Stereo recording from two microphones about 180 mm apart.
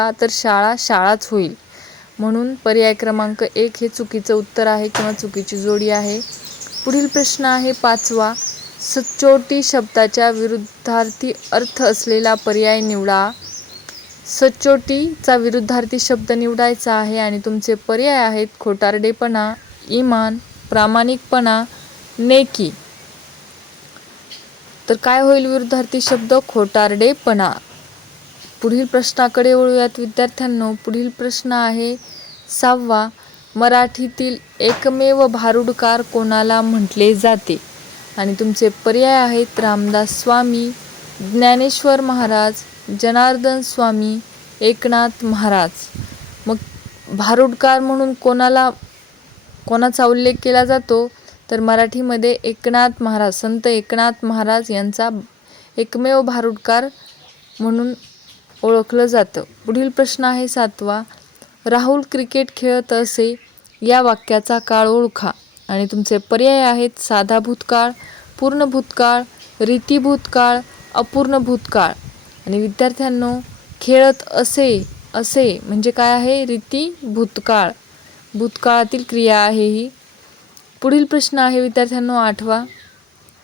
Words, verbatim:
तर शाळा शाळाच होईल. म्हणून पर्याय क्रमांक एक हे चुकीचं उत्तर आहे किंवा चुकीची जोडी आहे. पुढील प्रश्न आहे पाचवा. सचोटी शब्दाच्या विरुद्धार्थी अर्थ असलेला पर्याय निवडा. सचोटीचा विरुद्धार्थी शब्द निवडायचा आहे आणि तुमचे पर्याय आहेत खोटारडेपणा, इमान, प्रामाणिकपणा, नेकी. तर काय होईल विरुद्धार्थी शब्द? खोटारडेपणा. पुढील प्रश्नाकडे वळूयात विद्यार्थ्यांनो. पुढील प्रश्न आहे सहावा. मराठीतील एकमेव भारुडकार कोणाला म्हटले जाते? आणि तुमचे पर्याय आहेत रामदास स्वामी, ज्ञानेश्वर महाराज, जनार्दन स्वामी, एकनाथ महाराज. मग भारुडकार म्हणून कोणाला कोणाचा उल्लेख केला जातो? तर मराठीमध्ये एकनाथ महाराज, संत एकनाथ महाराज यांचा एकमेव भारुडकार म्हणून ओळखलं जातं. पुढील प्रश्न आहे सातवा. राहुल क्रिकेट खेळत असे या वाक्याचा काळ ओळखा. आणि तुमचे पर्याय आहेत साधा भूतकाळ, पूर्ण भूतकाळ, रीती भूतकाळ, अपूर्ण भूतकाळ. आणि विद्यार्थ्यांनो, खेळत असे असे म्हणजे काय आहे? रीती भूतकाळ, भूतकाळातील क्रिया आहे ही. पुढील प्रश्न आहे विद्यार्थ्यांनो आठवा.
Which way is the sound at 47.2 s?
20° left (ahead or behind).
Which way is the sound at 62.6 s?
25° left (ahead or behind).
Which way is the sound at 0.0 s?
20° left (ahead or behind).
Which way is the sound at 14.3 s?
20° left (ahead or behind).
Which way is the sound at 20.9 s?
30° left (ahead or behind).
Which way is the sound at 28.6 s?
20° left (ahead or behind).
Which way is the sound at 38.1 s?
25° left (ahead or behind).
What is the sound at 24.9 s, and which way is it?
Speech, 30° left (ahead or behind).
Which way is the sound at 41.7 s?
25° left (ahead or behind).